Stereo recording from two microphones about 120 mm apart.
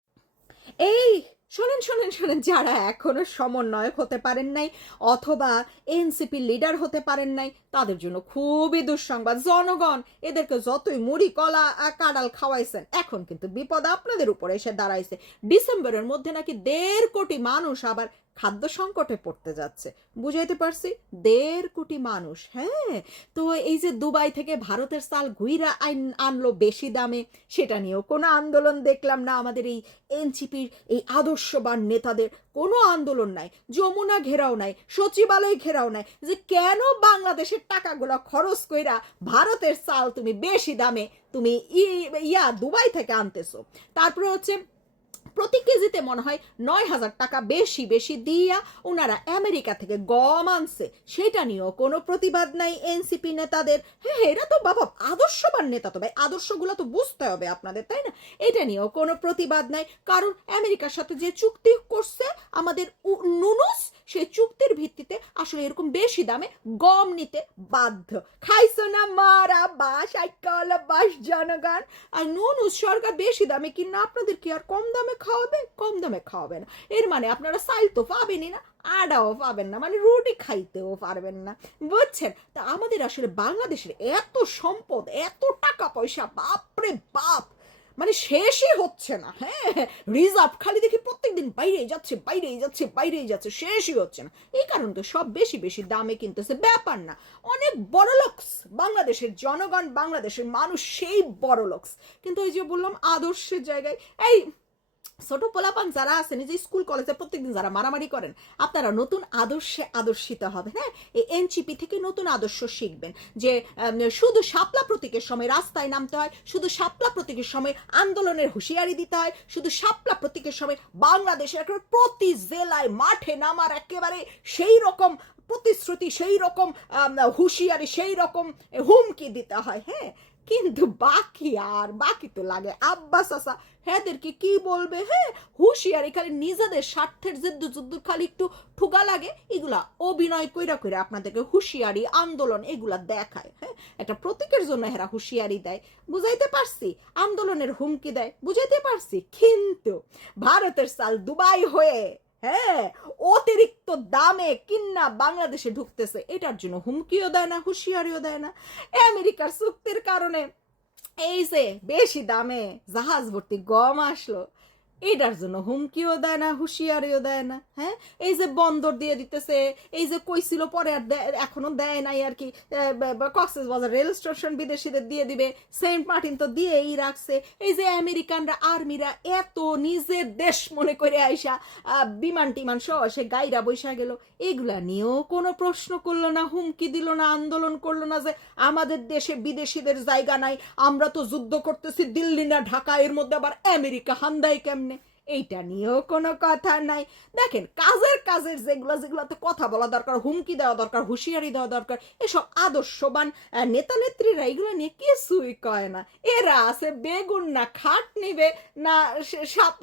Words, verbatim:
এই শোনেন শোনেন শোনেন যারা এখনো সমন্বয়ক হতে পারেন নাই অথবা এনসিপি লিডার হতে পারেন নাই তাদের জন্য খুবই দুঃসংবাদ। জনগণ এদেরকে যতই মুড়ি কলা কাঁড়াল খাওয়াইছেন এখন কিন্তু বিপদ আপনাদের উপরে এসে দাঁড়াইছে। ডিসেম্বরের মধ্যে নাকি দেড় কোটি মানুষ আবার খাদ্য সংকটে পড়তে যাচ্ছে। বুঝাইতে পারছি? দেড় কোটি মানুষ। হ্যাঁ, তো এই যে দুবাই থেকে ভারতের চাল ঘুইরা আইন আনলো বেশি দামে, সেটা নিয়েও কোনো আন্দোলন দেখলাম না। আমাদের এই এনসিপির এই আদর্শবান নেতাদের কোনো আন্দোলন নাই, যমুনা ঘেরাও নাই, সচিবালয় ঘেরাও নাই, যে কেন বাংলাদেশের টাকাগুলো খরচ কইরা ভারতের চাল তুমি বেশি দামে তুমি ইয়া দুবাই থেকে আনতেছো। তারপরে হচ্ছে প্রতি কেজিতে মনে হয় নয় হাজার টাকা বেশি বেশি দিয়া ওনারা আমেরিকা থেকে গম আনছে, সেটা নিয়েও কোনো প্রতিবাদ নাই এনসিপি নেতাদের। হ্যাঁ, এরা তো বাবা আদর্শবান নেতা, তো ভাই আদর্শগুলো তো বুঝতে হবে আপনাদের, তাই না? এটা নিয়েও কোনো প্রতিবাদ নাই, কারণ আমেরিকার সাথে যে চুক্তি করছে আমাদের নুনুস, সেই চুক্তির ভিত্তিতে আসলে এরকম বেশি দামে গম নিতে বাধ্য। খাইছো না মারা বাস আইকাল বাস জনগণ। আর নুনুস সরকার বেশি দামে কিনা আপনাদের কি আর কম দামে খাওয়াবে? কম দামে খাওয়াবে না। এর মানে আপনারা চাইল তো পাবেনই না, আডাও পাবেন না, মানে রুটি খাইতেও পারবেন না, বুঝছেন? তা আমাদের আসলে বাংলাদেশের এত সম্পদ, এত টাকা পয়সা, বাপরে বাপ, মানে শেষই হচ্ছে না। হ্যাঁ, রিজার্ভ খালি দেখি প্রত্যেকদিন বাইরেই যাচ্ছে বাইরেই যাচ্ছে বাইরেই যাচ্ছে, শেষই হচ্ছে না। এই কারণে তো সব বেশি বেশি দামে কিনতেছে। ব্যাপার না, অনেক বড় লোকস বাংলাদেশের জনগণ, বাংলাদেশের মানুষ সেই বড় লোকস। কিন্তু ওই যে বললাম আদর্শের জায়গায় এই ছোট পোলাপান যারা আছেন, যে স্কুল কলেজে প্রত্যেকদিন যারা মারামারি করেন, আপনারা নতুন আদর্শে আদর্শিত হবেন। হ্যাঁ, এই এনসিপি থেকে নতুন আদর্শ শিখবেন, যে শুধু শাপলা প্রতীকের সময় রাস্তায় নামতে হয়, শুধু শাপলা প্রতীকের সময় আন্দোলনের হুঁশিয়ারি দিতে হয়, শুধু শাপলা প্রতীকের সময় বাংলাদেশের একেবারে প্রতি জেলায় মাঠে নামার একেবারে সেই রকম প্রতিশ্রুতি, সেই রকম হুঁশিয়ারি, সেই রকম হুমকি দিতে হয়। হ্যাঁ, কিন্তু বাকি আর বাকি তো লাগে আব্বাস আসা, হ্যাঁদেরকে কি বলবে? হ্যাঁ, হুঁশিয়ারি খালি নিজেদের স্বার্থের যুদ্ধ যুদ্ধ খালি একটু ঠুকা লাগে, এগুলা অভিনয় কইরা কইরা আপনাদেরকে হুঁশিয়ারি আন্দোলন এগুলা দেখায়। হ্যাঁ, একটা প্রতীকের জন্য হেরা হুঁশিয়ারি দেয়, বুঝাইতে পারছি? আন্দোলনের হুমকি দেয়, বুঝাইতে পারছি? কিন্তু ভারতের চাল দুবাই হয়ে হ্যাঁ অতিরিক্ত দামে কিন্না বাংলাদেশে ঢুকতেছে, এটার জন্য হুমকিও দেয় না, হুঁশিয়ারিও দেয় না। আমেরিকার চুক্তির কারণে এই যে বেশি দামে জাহাজ ভর্তি গম আসলো, এটার জন্য হুমকিও দেয় না, হুঁশিয়ারিও দেয় না। হ্যাঁ, এই যে বন্দর দিয়ে দিতেছে, এই যে কইছিল পরে আর এখনো দেয় নাই আর কি, কক্সবাজার রেল স্টেশন বিদেশিদের দিয়ে দিবে, সেন্ট মার্টিন তো দিয়েই রাখছে। এই যে আমেরিকানরা আর্মিরা এত নিজের দেশ মনে করে আইসা বিমান টিমান সহ সে গাইরা বৈশা গেল, এগুলা নিয়েও কোনো প্রশ্ন করলো না, হুমকি দিল না, আন্দোলন করলো না যে আমাদের দেশে বিদেশিদের জায়গা নাই, আমরা তো যুদ্ধ করতেছি দিল্লি না ঢাকা, এর মধ্যে আবার আমেরিকা হান্দাই কেমনে, এইটা নিয়েও কোনো কথা নাই। দেখেন, কাজের কাজের যেগুলো যেগুলোতে কথা বলা দরকার, হুমকি দেওয়া দরকার, হুঁশিয়ারি দেওয়া দরকার, এসব আদর্শবান নেতা নেত্রীরা এগুলো নিয়ে কিছুই কয় না। এরা আছে বেগুন না খাট নিবে না সাপ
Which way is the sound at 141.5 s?
55° left (ahead or behind).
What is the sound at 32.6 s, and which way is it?
A woman's voice, 50° left (ahead or behind).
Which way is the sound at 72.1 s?
65° left (ahead or behind).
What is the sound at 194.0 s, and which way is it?
A woman's voice, 45° left (ahead or behind).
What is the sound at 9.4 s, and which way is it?
A woman's voice, 50° left (ahead or behind).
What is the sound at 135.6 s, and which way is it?
Speech, 60° left (ahead or behind).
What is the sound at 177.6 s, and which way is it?
Speech, 50° left (ahead or behind).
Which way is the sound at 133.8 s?
50° left (ahead or behind).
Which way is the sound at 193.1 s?
70° left (ahead or behind).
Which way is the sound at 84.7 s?
65° left (ahead or behind).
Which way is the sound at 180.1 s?
70° left (ahead or behind).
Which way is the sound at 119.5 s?
55° left (ahead or behind).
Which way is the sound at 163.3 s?
40° left (ahead or behind).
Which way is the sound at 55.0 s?
50° left (ahead or behind).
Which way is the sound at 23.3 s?
45° left (ahead or behind).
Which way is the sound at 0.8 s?
35° left (ahead or behind).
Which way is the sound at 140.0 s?
60° left (ahead or behind).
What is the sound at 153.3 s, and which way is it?
A woman's voice, 55° left (ahead or behind).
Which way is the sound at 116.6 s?
50° left (ahead or behind).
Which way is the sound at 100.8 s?
65° left (ahead or behind).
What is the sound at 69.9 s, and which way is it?
Speech, 40° left (ahead or behind).